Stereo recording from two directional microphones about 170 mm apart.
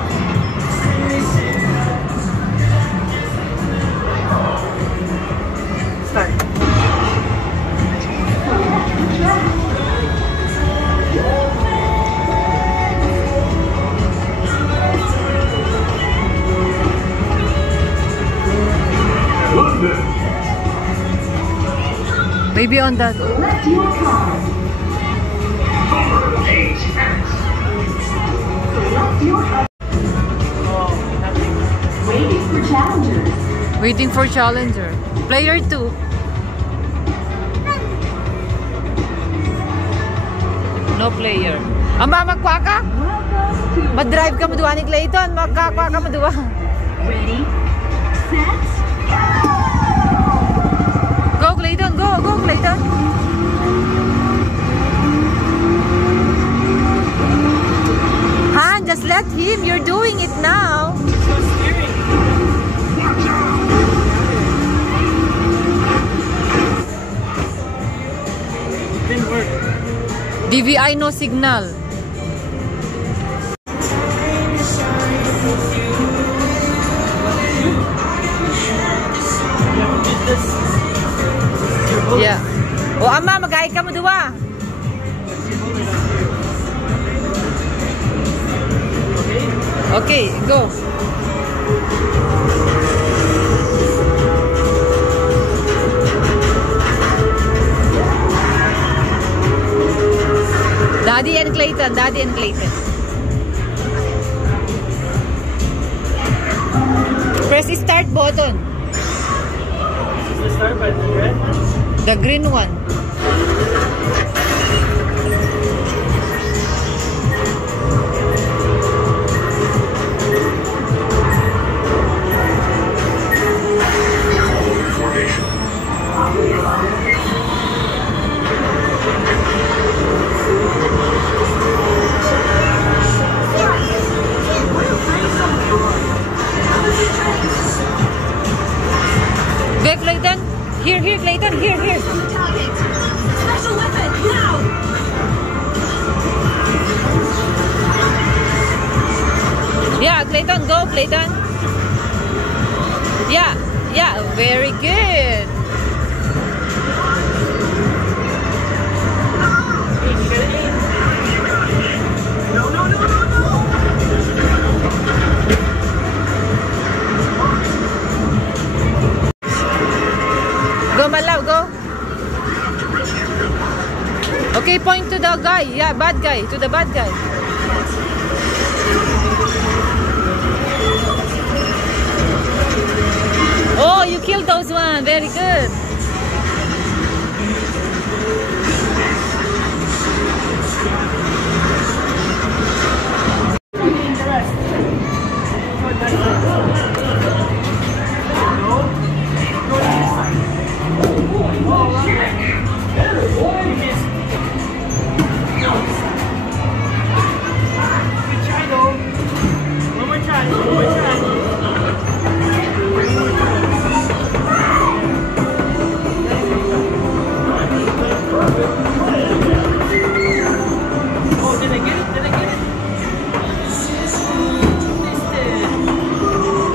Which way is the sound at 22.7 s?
15° right (ahead or behind).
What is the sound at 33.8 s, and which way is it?
Speech, 25° right (ahead or behind).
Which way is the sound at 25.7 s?
35° right (ahead or behind).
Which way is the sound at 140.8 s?
35° right (ahead or behind).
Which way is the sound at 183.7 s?
35° right (ahead or behind).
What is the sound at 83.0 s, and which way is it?
Music, 15° right (ahead or behind).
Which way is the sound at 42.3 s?
5° right (ahead or behind).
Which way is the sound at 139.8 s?
30° right (ahead or behind).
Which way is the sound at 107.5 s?
45° right (ahead or behind).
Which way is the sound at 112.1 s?
50° right (ahead or behind).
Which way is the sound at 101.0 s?
30° right (ahead or behind).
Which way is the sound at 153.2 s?
35° right (ahead or behind).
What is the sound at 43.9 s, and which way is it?
Speech, 15° right (ahead or behind).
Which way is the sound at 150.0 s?
30° right (ahead or behind).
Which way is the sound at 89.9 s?
40° right (ahead or behind).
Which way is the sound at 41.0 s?
40° right (ahead or behind).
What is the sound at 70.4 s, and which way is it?
Speech, 25° right (ahead or behind).